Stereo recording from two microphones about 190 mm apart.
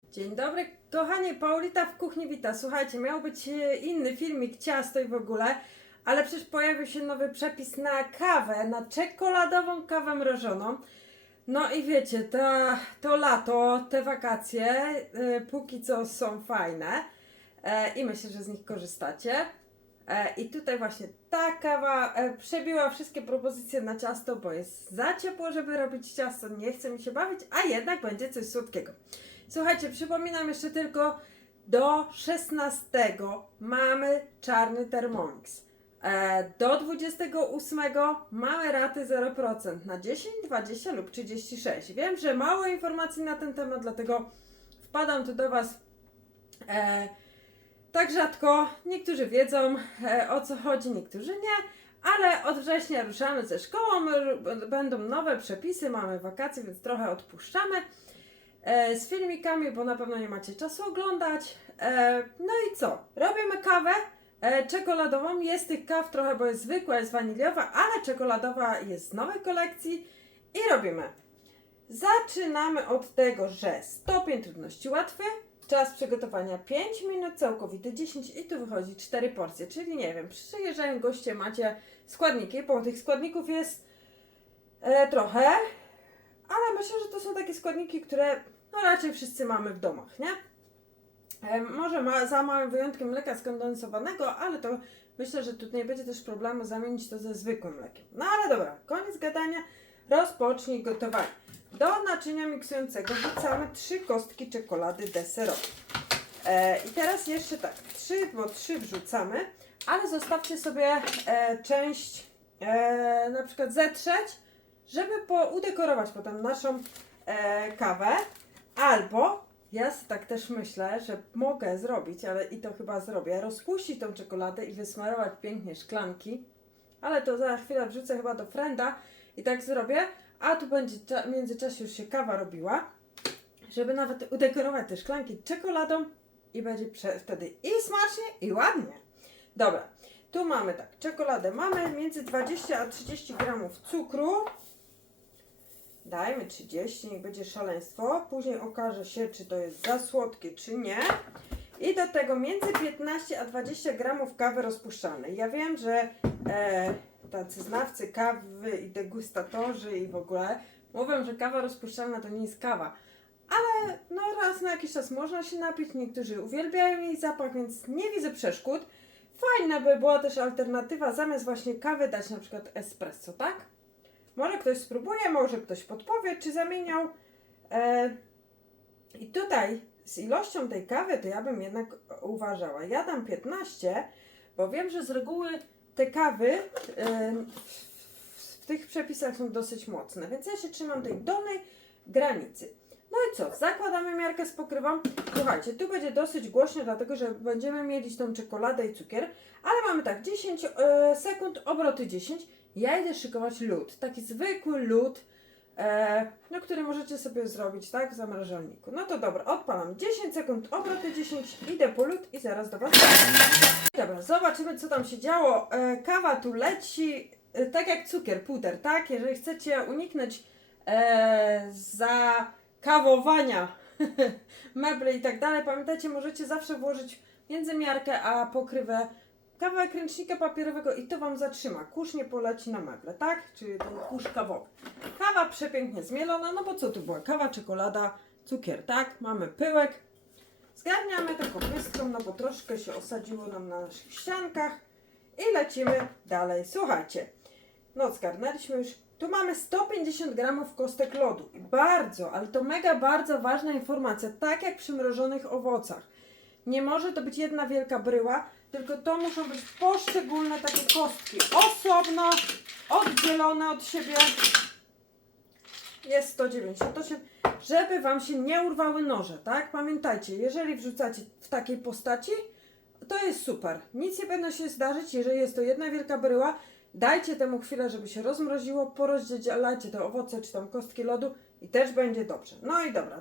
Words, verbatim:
Dzień dobry, kochani, Paulita w kuchni wita. Słuchajcie, miał być inny filmik, ciasto i w ogóle, ale przecież pojawił się nowy przepis na kawę, na czekoladową kawę mrożoną. No i wiecie, to, to lato, te wakacje, yy, póki co są fajne yy, i myślę, że z nich korzystacie. Yy, I tutaj właśnie ta kawa yy, przebiła wszystkie propozycje na ciasto, bo jest za ciepło, żeby robić ciasto, nie chce mi się bawić, a jednak będzie coś słodkiego. Słuchajcie, przypominam jeszcze tylko, do szesnastego mamy czarny Thermomix. E, do dwudziestego ósmego mamy raty zero procent na dziesięć, dwadzieścia lub trzydzieści sześć. Wiem, że mało informacji na ten temat, dlatego wpadam tu do Was e, tak rzadko. Niektórzy wiedzą e, o co chodzi, niektórzy nie, ale od września ruszamy ze szkołą, będą nowe przepisy, mamy wakacje, więc trochę odpuszczamy z filmikami, bo na pewno nie macie czasu oglądać. No i co? Robimy kawę czekoladową. Jest tych kaw trochę, bo jest zwykła, jest waniliowa, ale czekoladowa jest z nowej kolekcji i robimy. Zaczynamy od tego, że stopień trudności łatwy, czas przygotowania pięć minut, całkowity dziesięć i tu wychodzi cztery porcje, czyli nie wiem, przyjeżdżają goście, macie składniki, bo tych składników jest e, trochę, ale myślę, że to są takie składniki, które no raczej wszyscy mamy w domach, nie? E, może ma, za małym wyjątkiem mleka skondensowanego, ale to myślę, że tu nie będzie też problemu zamienić to ze zwykłym mlekiem. No ale dobra, koniec gadania, rozpocznij gotowanie. Do naczynia miksującego wrzucamy trzy kostki czekolady deserowej. E, I teraz jeszcze tak, trzy, bo trzy wrzucamy, ale zostawcie sobie e, część e, na przykład zetrzeć, żeby po, udekorować potem naszą e, kawę, albo ja tak też myślę, że mogę zrobić, ale i to chyba zrobię, rozpuścić tą czekoladę i wysmarować pięknie szklanki, ale to za chwilę wrzucę chyba do frenda i tak zrobię, a tu będzie w międzyczasie już się kawa robiła, żeby nawet udekorować te szklanki czekoladą i będzie wtedy i smacznie, i ładnie. Dobra, tu mamy tak, czekoladę mamy, między dwadzieścia a trzydzieści gramów cukru. Dajmy trzydzieści, niech będzie szaleństwo. Później okaże się, czy to jest za słodkie, czy nie. I do tego między piętnaście a dwadzieścia gramów kawy rozpuszczalnej. Ja wiem, że e, tacy znawcy kawy i degustatorzy i w ogóle mówią, że kawa rozpuszczalna to nie jest kawa. Ale no raz na jakiś czas można się napić. Niektórzy uwielbiają jej zapach, więc nie widzę przeszkód. Fajna by była też alternatywa, zamiast właśnie kawy dać na przykład espresso, tak? Może ktoś spróbuje, może ktoś podpowie, czy zamieniał. E, I tutaj z ilością tej kawy to ja bym jednak uważała. Ja dam piętnaście, bo wiem, że z reguły te kawy e, w, w tych przepisach są dosyć mocne, więc ja się trzymam tej dolnej granicy. No i co? Zakładamy miarkę z pokrywą. Słuchajcie, tu będzie dosyć głośno, dlatego że będziemy mielić tą czekoladę i cukier, ale mamy tak, dziesięć e, sekund, obroty dziesięć. Ja idę szykować lód, taki zwykły lód, e, no, który możecie sobie zrobić, tak, w zamrażalniku. No to dobra, odpalam dziesięć sekund, obroty dziesięć, idę po lód i zaraz do Was. Dobra, zobaczymy, co tam się działo. E, kawa tu leci, e, tak jak cukier, puder, tak? Jeżeli chcecie uniknąć e, zakawowania mebli i tak dalej, pamiętajcie, możecie zawsze włożyć między miarkę a pokrywę kawałek ręcznika papierowego i to Wam zatrzyma. Kurz nie poleci na meble, tak? Czyli ten kurz kawowy. Kawa przepięknie zmielona, no bo co tu była? Kawa, czekolada, cukier, tak? Mamy pyłek. Zgarniamy taką bysтрą, no bo troszkę się osadziło nam na naszych ściankach i lecimy dalej. Słuchajcie, no zgarnęliśmy już. Tu mamy sto pięćdziesiąt gramów kostek lodu. I bardzo, ale to mega bardzo ważna informacja, tak jak przy mrożonych owocach. Nie może to być jedna wielka bryła, tylko to muszą być poszczególne takie kostki, osobno, oddzielone od siebie. Jest sto dziewięćdziesiąt osiem, żeby Wam się nie urwały noże, tak? Pamiętajcie, jeżeli wrzucacie w takiej postaci, to jest super. Nic nie powinno się zdarzyć, jeżeli jest to jedna wielka bryła. Dajcie temu chwilę, żeby się rozmroziło, porozdzielajcie te owoce czy tam kostki lodu i też będzie dobrze. No i dobra.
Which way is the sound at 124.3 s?
20° right (ahead or behind).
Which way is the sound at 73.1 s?
15° right (ahead or behind).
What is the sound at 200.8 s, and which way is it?
A woman's voice, 15° right (ahead or behind).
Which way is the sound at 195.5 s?
15° right (ahead or behind).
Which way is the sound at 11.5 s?
15° right (ahead or behind).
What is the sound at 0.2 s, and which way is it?
Speech, 20° right (ahead or behind).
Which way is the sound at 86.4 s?
15° right (ahead or behind).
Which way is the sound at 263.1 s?
5° left (ahead or behind).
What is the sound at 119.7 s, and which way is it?
Speech, 15° right (ahead or behind).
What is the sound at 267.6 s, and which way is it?
Speech, 15° right (ahead or behind).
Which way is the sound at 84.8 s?
15° right (ahead or behind).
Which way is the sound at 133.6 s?
15° right (ahead or behind).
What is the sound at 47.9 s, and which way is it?
Speech, 15° right (ahead or behind).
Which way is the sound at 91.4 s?
15° right (ahead or behind).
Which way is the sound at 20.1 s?
15° right (ahead or behind).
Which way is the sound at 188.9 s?
15° right (ahead or behind).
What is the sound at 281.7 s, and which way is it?
Speech, 15° right (ahead or behind).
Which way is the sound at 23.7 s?
15° right (ahead or behind).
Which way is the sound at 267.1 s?
Centre (ahead or behind).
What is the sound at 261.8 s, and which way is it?
Speech, 5° left (ahead or behind).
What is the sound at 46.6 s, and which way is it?
Speech, 15° right (ahead or behind).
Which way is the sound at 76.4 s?
15° right (ahead or behind).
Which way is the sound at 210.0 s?
15° right (ahead or behind).